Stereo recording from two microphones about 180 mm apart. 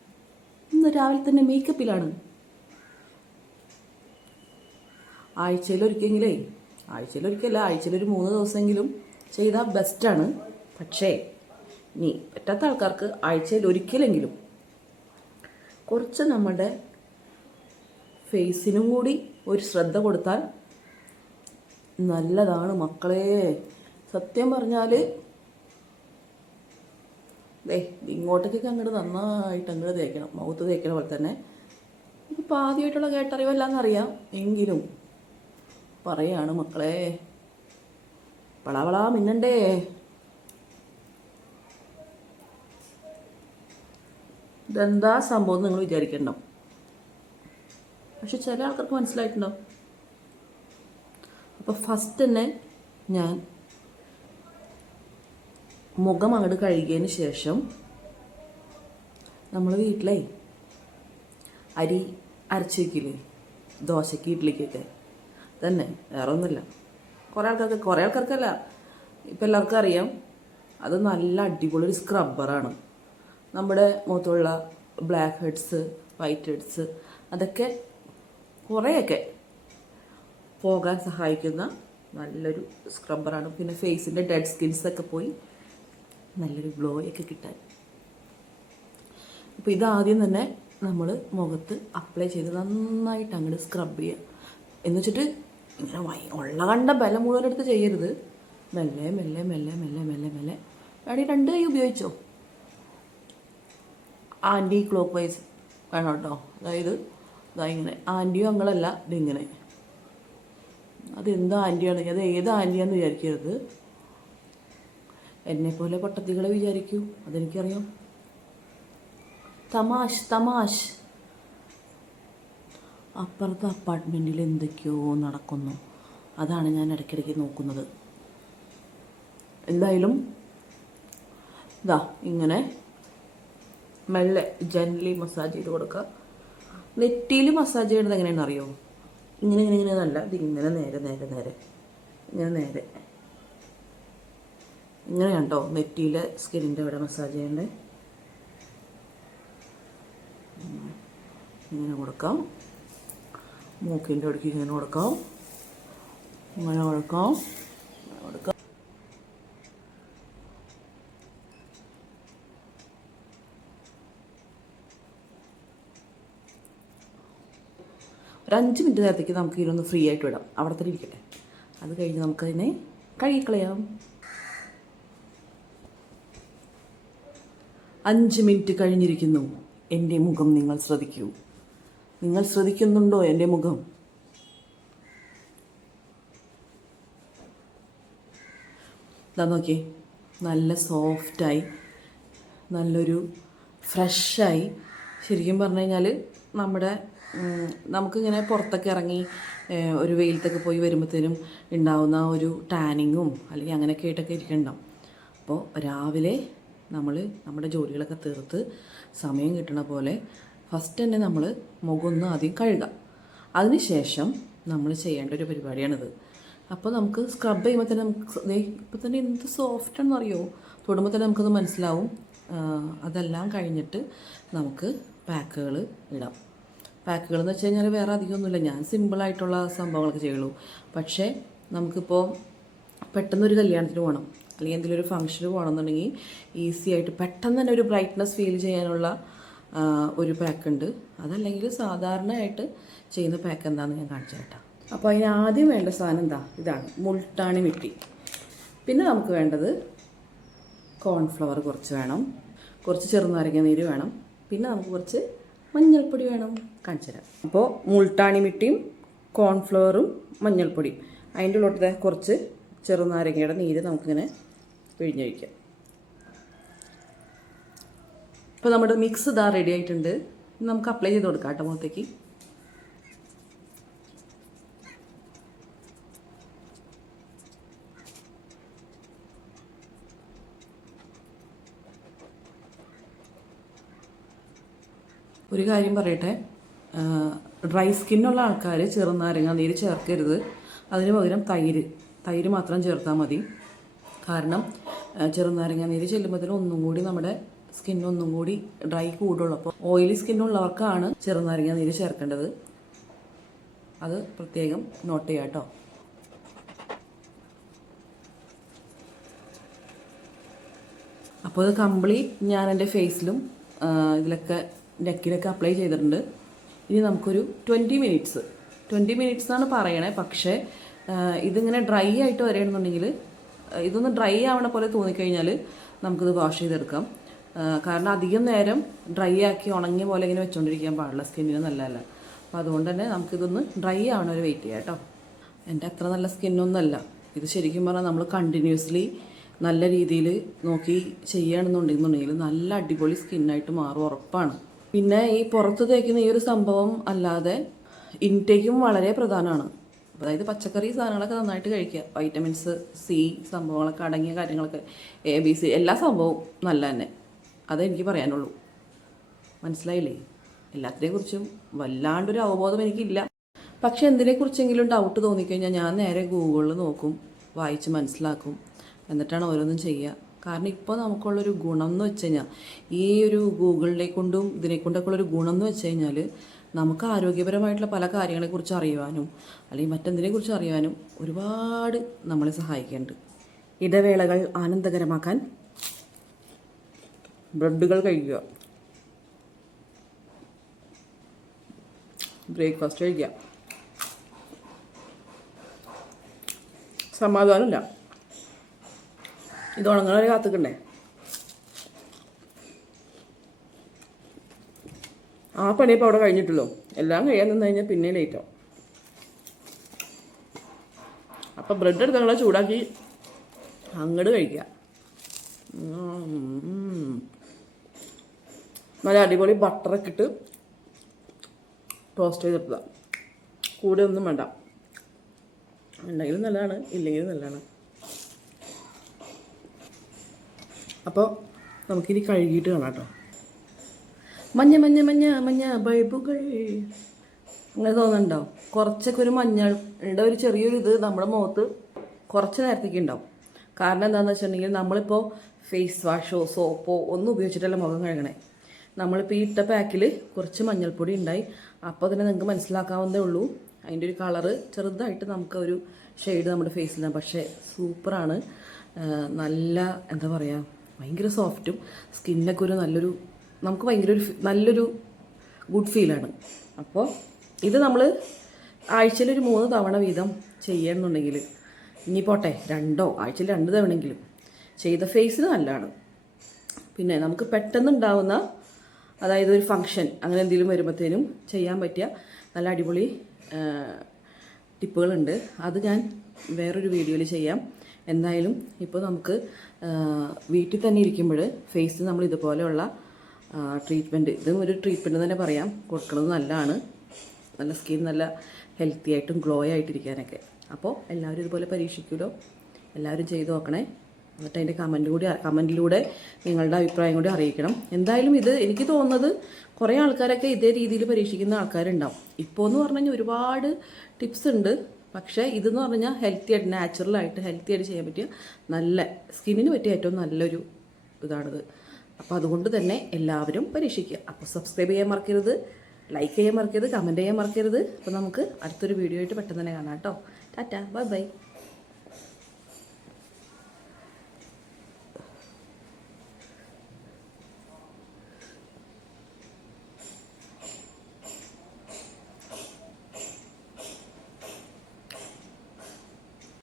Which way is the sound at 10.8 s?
5° right (ahead or behind).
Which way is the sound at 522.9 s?
5° right (ahead or behind).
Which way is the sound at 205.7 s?
5° right (ahead or behind).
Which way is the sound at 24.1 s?
10° right (ahead or behind).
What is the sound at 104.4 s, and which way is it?
Speech, 10° right (ahead or behind).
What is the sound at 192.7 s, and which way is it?
Speech, 10° right (ahead or behind).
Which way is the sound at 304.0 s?
10° right (ahead or behind).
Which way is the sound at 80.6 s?
10° right (ahead or behind).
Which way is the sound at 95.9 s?
10° right (ahead or behind).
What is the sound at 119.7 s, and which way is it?
Speech, 10° right (ahead or behind).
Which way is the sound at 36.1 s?
15° right (ahead or behind).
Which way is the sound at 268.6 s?
Centre (ahead or behind).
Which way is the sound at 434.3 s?
5° right (ahead or behind).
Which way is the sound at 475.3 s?
5° right (ahead or behind).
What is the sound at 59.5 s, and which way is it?
A woman's voice, 10° right (ahead or behind).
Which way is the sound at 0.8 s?
10° right (ahead or behind).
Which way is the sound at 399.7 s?
5° right (ahead or behind).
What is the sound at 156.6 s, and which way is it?
Speech, 15° right (ahead or behind).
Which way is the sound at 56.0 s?
15° right (ahead or behind).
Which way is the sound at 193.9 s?
5° left (ahead or behind).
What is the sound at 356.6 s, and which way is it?
A woman's voice, centre (ahead or behind).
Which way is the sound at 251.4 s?
15° right (ahead or behind).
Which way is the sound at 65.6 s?
10° right (ahead or behind).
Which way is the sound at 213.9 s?
5° right (ahead or behind).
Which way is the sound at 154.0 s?
15° right (ahead or behind).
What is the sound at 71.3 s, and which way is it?
A woman's voice, 10° right (ahead or behind).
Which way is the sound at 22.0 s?
10° right (ahead or behind).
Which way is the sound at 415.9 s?
5° right (ahead or behind).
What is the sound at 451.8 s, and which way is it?
A woman's voice, 5° right (ahead or behind).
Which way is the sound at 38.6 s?
15° right (ahead or behind).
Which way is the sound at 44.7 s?
15° right (ahead or behind).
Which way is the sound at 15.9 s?
10° right (ahead or behind).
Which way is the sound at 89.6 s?
10° right (ahead or behind).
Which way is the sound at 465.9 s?
10° right (ahead or behind).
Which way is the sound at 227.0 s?
5° right (ahead or behind).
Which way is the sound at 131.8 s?
10° right (ahead or behind).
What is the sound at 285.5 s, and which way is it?
A woman's voice, 10° right (ahead or behind).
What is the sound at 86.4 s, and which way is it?
A woman's voice, 10° right (ahead or behind).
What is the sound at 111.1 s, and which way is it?
Speech, 10° right (ahead or behind).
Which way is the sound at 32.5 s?
5° right (ahead or behind).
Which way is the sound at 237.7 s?
5° right (ahead or behind).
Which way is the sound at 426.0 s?
5° right (ahead or behind).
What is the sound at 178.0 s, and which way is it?
A woman's voice, 5° right (ahead or behind).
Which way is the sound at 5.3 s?
15° right (ahead or behind).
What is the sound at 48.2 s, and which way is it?
A woman's voice, 10° right (ahead or behind).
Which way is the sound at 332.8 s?
5° right (ahead or behind).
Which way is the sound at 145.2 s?
10° right (ahead or behind).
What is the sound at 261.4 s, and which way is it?
A woman's voice, 5° right (ahead or behind).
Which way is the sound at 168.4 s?
10° right (ahead or behind).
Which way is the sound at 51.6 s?
10° right (ahead or behind).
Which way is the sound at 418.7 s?
5° right (ahead or behind).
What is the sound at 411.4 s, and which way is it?
Speech, 5° right (ahead or behind).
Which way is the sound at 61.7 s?
10° right (ahead or behind).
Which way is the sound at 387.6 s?
5° right (ahead or behind).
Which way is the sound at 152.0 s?
10° right (ahead or behind).